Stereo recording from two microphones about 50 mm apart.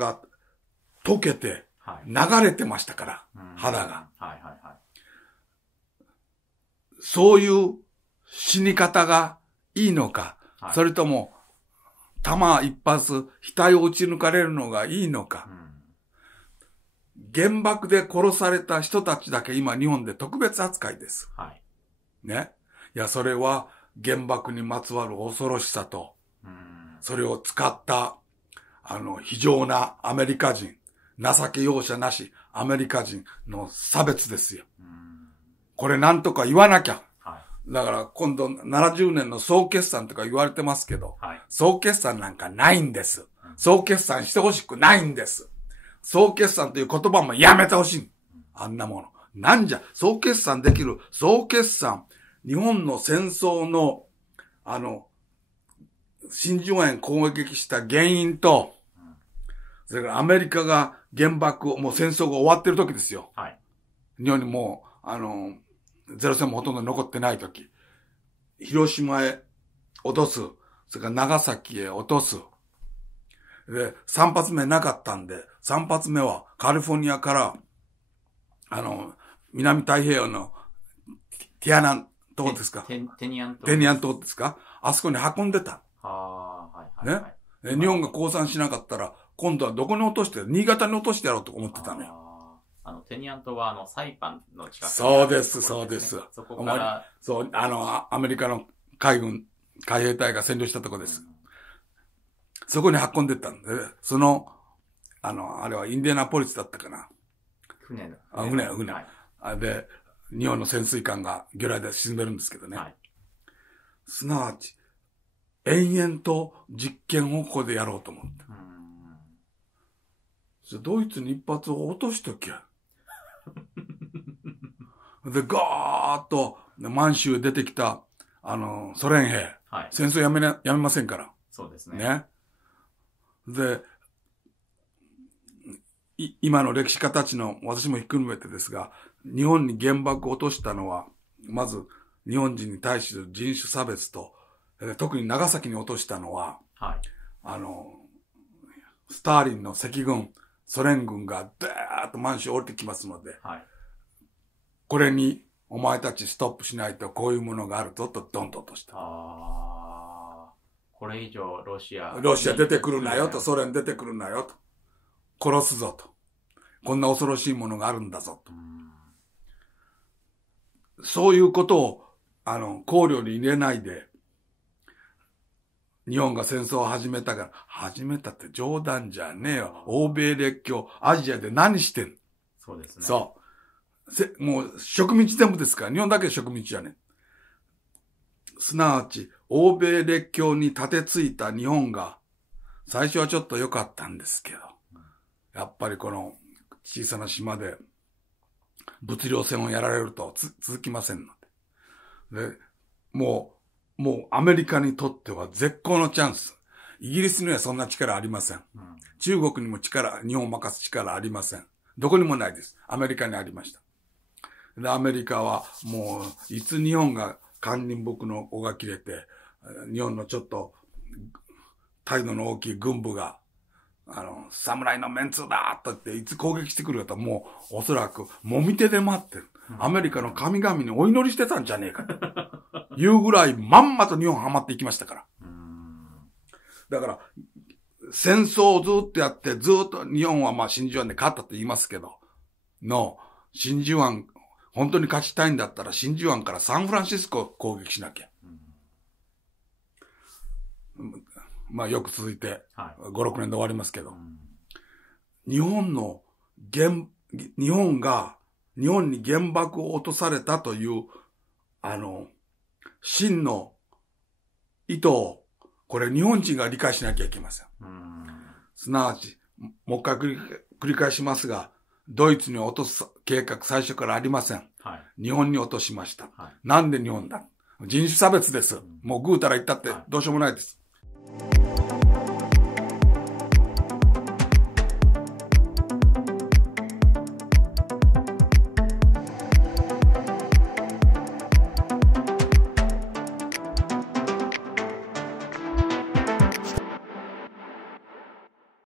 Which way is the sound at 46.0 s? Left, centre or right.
Right.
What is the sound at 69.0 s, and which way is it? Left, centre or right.
Speech, right.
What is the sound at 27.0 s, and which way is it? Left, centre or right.
Speech, right.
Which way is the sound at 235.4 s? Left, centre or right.
Centre.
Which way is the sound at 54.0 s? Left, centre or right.
Right.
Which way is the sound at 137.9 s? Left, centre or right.
Right.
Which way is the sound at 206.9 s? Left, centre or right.
Right.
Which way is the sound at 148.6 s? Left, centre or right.
Right.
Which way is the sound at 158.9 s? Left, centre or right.
Centre.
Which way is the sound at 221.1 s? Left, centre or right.
Right.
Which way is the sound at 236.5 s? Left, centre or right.
Right.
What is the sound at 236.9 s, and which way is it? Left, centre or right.
Speech, right.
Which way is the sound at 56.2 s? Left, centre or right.
Right.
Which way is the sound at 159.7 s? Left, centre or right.
Centre.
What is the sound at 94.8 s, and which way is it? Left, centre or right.
Speech, right.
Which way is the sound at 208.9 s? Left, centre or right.
Right.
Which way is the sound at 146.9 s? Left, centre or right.
Right.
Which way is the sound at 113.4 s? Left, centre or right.
Right.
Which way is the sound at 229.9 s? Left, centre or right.
Right.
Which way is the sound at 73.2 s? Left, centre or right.
Right.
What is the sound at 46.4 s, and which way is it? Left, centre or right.
Speech, right.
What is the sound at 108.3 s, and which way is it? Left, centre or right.
Speech, right.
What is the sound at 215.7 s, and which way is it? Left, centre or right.
Sanding, centre.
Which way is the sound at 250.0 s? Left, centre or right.
Right.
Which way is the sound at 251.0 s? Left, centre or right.
Right.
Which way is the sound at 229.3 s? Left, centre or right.
Right.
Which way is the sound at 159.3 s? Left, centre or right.
Centre.